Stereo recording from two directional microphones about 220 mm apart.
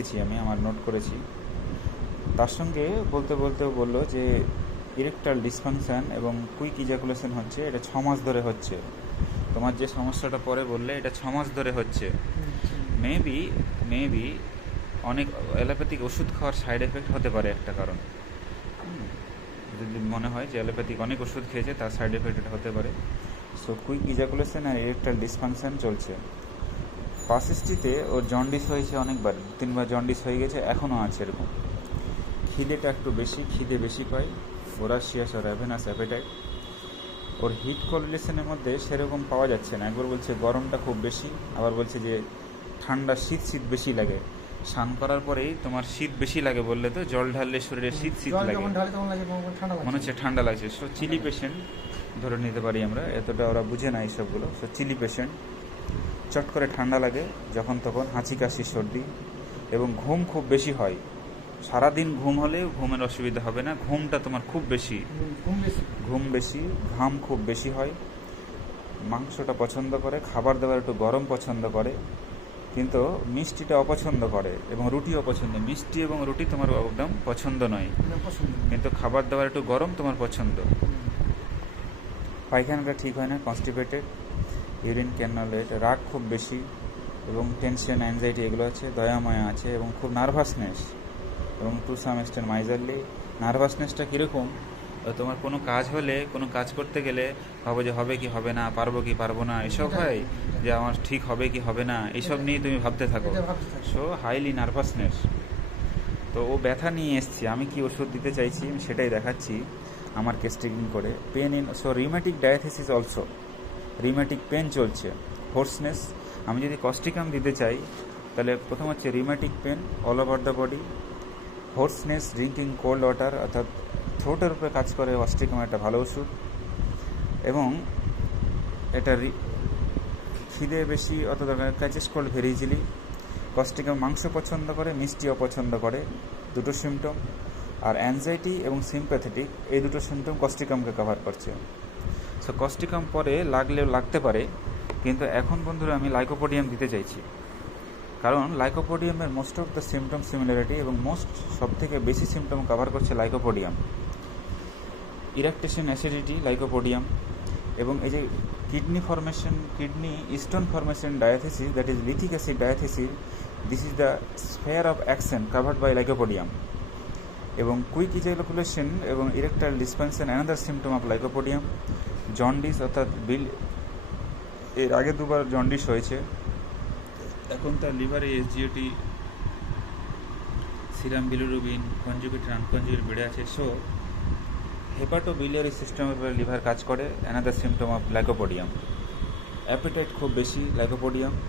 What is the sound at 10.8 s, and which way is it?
Speech, 5° left (ahead or behind).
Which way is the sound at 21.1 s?
Centre (ahead or behind).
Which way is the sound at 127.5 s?
10° left (ahead or behind).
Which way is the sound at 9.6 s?
20° left (ahead or behind).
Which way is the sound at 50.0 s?
Centre (ahead or behind).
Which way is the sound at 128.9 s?
15° left (ahead or behind).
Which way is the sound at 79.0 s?
Centre (ahead or behind).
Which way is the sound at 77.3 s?
Centre (ahead or behind).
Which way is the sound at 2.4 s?
20° left (ahead or behind).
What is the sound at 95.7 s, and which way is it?
A man's voice, centre (ahead or behind).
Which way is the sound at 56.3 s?
15° left (ahead or behind).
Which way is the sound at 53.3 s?
10° left (ahead or behind).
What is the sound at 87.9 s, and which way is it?
Speech, 15° left (ahead or behind).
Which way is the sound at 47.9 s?
5° right (ahead or behind).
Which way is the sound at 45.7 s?
Centre (ahead or behind).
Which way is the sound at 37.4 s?
20° left (ahead or behind).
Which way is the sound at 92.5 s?
15° left (ahead or behind).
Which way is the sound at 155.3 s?
20° left (ahead or behind).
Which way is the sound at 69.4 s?
10° left (ahead or behind).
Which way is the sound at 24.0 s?
15° left (ahead or behind).